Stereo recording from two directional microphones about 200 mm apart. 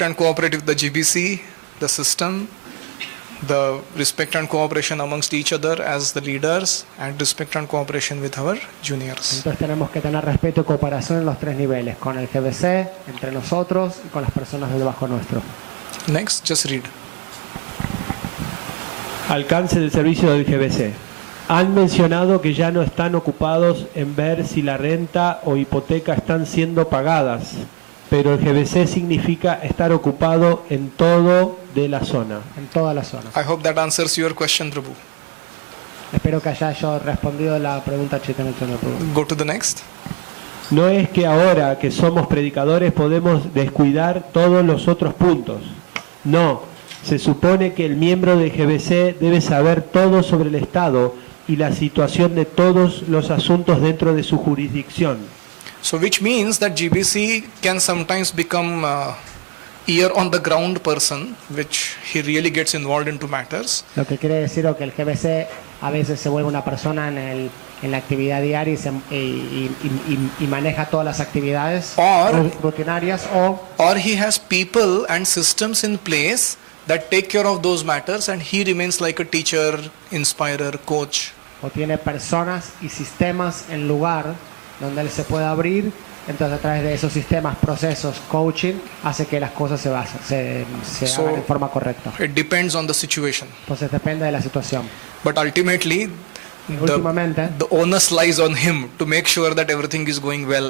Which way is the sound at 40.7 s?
15° right (ahead or behind).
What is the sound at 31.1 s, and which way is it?
Speech, 40° right (ahead or behind).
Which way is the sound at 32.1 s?
20° right (ahead or behind).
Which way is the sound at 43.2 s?
30° right (ahead or behind).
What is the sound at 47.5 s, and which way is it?
A man's voice, 15° right (ahead or behind).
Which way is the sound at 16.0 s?
15° right (ahead or behind).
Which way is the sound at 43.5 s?
15° right (ahead or behind).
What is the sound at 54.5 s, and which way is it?
Speech, 15° right (ahead or behind).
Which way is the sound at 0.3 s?
15° right (ahead or behind).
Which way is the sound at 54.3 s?
35° right (ahead or behind).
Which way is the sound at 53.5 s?
40° right (ahead or behind).